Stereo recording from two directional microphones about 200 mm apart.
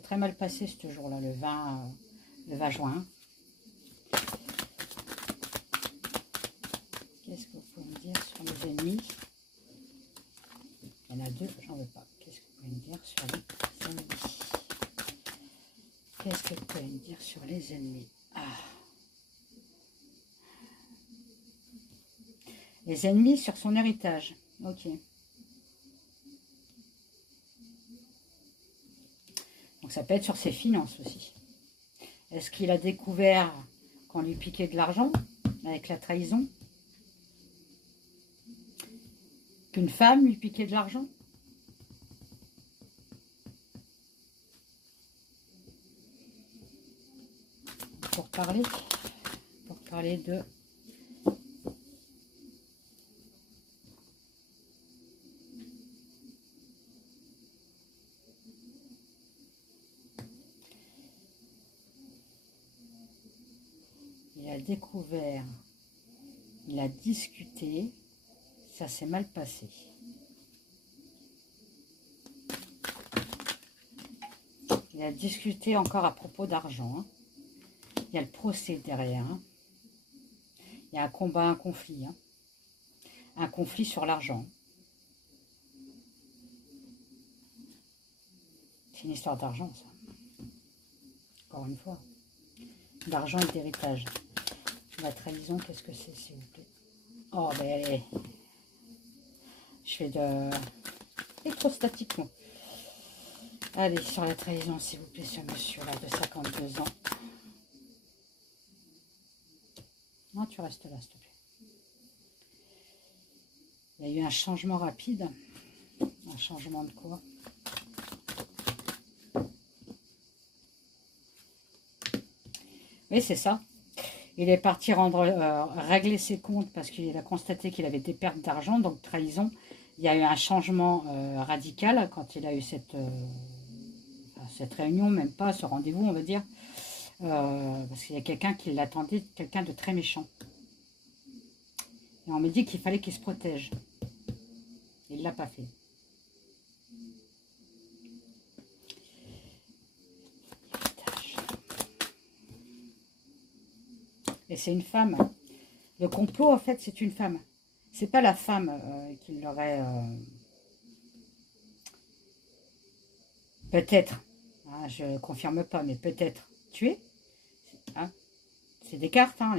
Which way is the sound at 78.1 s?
45° left (ahead or behind).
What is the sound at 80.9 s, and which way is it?
Speech, 40° left (ahead or behind).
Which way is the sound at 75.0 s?
40° left (ahead or behind).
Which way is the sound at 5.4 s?
15° left (ahead or behind).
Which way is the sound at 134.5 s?
30° left (ahead or behind).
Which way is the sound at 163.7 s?
40° left (ahead or behind).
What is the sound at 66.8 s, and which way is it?
Speech, 40° left (ahead or behind).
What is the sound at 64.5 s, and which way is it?
Speech, 45° left (ahead or behind).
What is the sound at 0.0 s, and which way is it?
Speech, 40° left (ahead or behind).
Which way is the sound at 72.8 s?
10° left (ahead or behind).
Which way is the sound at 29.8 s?
45° left (ahead or behind).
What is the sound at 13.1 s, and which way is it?
Typing, 5° left (ahead or behind).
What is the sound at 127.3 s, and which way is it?
Speech, 35° left (ahead or behind).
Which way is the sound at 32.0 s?
45° left (ahead or behind).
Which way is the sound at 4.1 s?
15° left (ahead or behind).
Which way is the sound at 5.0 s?
5° left (ahead or behind).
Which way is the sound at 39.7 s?
45° left (ahead or behind).